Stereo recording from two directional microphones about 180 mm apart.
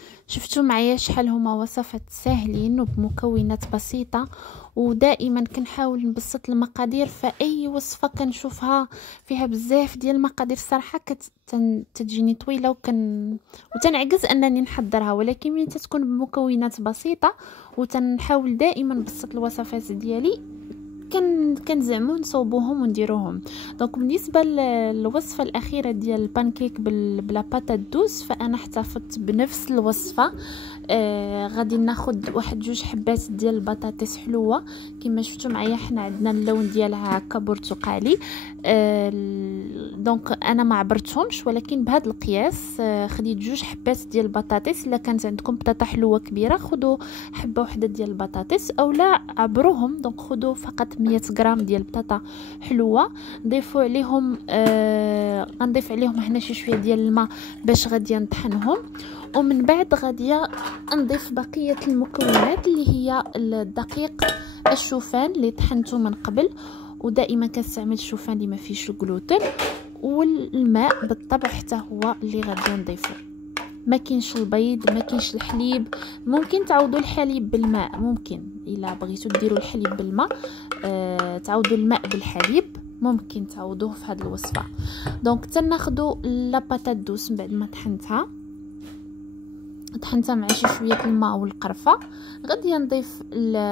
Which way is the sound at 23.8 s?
30° left (ahead or behind).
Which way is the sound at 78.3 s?
30° left (ahead or behind).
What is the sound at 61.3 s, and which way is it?
Speech, 45° left (ahead or behind).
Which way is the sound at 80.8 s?
30° left (ahead or behind).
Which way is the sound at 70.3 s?
30° left (ahead or behind).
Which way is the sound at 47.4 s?
35° left (ahead or behind).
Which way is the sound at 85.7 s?
25° left (ahead or behind).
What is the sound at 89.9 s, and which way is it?
Dishes, 25° left (ahead or behind).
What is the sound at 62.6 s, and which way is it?
A child's voice, 25° left (ahead or behind).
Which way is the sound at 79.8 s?
30° left (ahead or behind).